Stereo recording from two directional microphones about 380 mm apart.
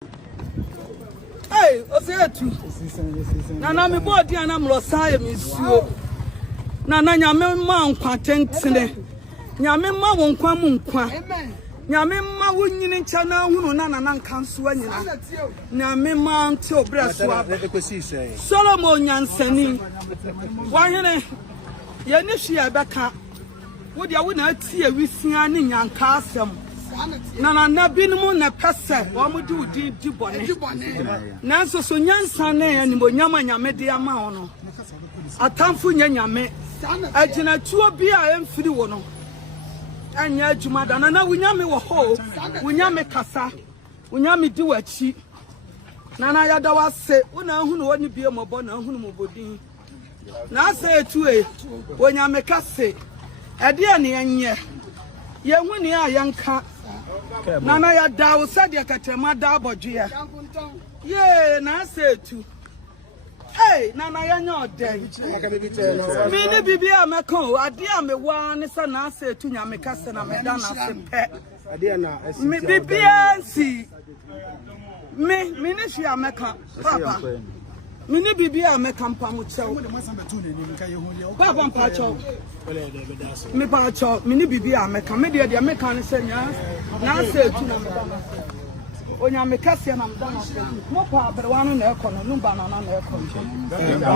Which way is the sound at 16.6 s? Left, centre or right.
Right.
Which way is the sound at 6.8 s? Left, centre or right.
Centre.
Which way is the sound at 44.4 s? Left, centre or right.
Centre.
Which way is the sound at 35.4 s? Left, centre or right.
Centre.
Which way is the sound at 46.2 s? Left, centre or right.
Centre.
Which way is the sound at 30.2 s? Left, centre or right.
Centre.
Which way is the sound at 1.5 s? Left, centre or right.
Centre.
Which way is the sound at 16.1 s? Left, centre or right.
Centre.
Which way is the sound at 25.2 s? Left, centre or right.
Centre.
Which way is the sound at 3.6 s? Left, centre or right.
Centre.